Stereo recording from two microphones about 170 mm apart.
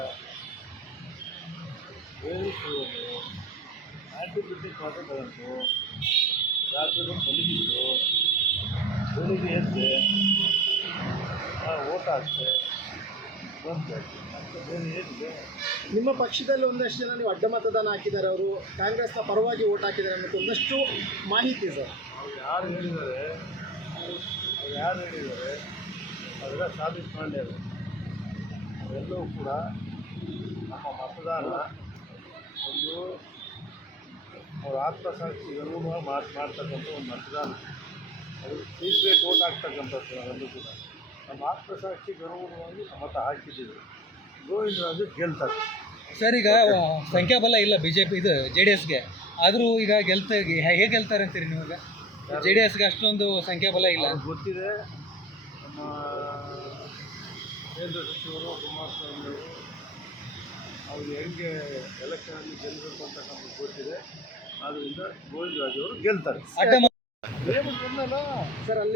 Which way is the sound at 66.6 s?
65° left (ahead or behind).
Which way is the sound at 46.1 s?
70° left (ahead or behind).